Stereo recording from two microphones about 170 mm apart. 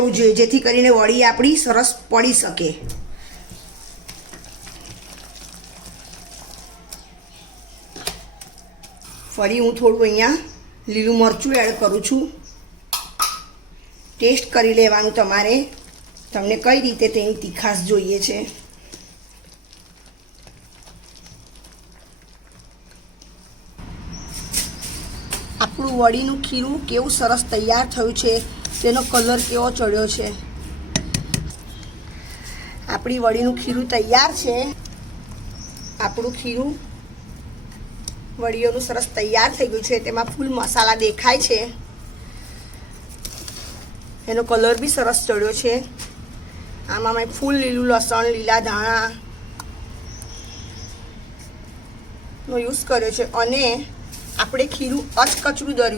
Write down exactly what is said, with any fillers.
જોઈએ, જેથી કરીને વળી આપણી સરસ પડી શકે. ફરી હું થોડું અહીંયા લીલું મરચું એડ કરું છું. ટેસ્ટ કરી લેવાનું તમારે, તમને કઈ રીતે તેની તીખાશ જોઈએ છે. આપણું વડીનું ખીરું કેવું સરસ તૈયાર થયું છે, તેનો કલર કેવો ચડ્યો છે. આપણી વડીનું ખીરું તૈયાર છે. આપણું ખીરું વડીઓનું સરસ તૈયાર થઈ ગયું છે. તેમાં ફૂલ મસાલા દેખાય છે, એનો કલર બી સરસ ચડ્યો છે. આમાં મેં ફૂલ લીલું લસણ, લીલા ધાણા નો યુઝ કર્યો છે અને આપણે ખીરું અચકચરું દર્યું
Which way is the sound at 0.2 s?
90° right.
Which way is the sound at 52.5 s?
10° right (ahead or behind).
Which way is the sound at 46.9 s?
15° right (ahead or behind).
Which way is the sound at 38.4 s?
10° right (ahead or behind).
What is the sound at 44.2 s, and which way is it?
A woman's voice, 10° right (ahead or behind).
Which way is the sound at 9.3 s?
75° right (ahead or behind).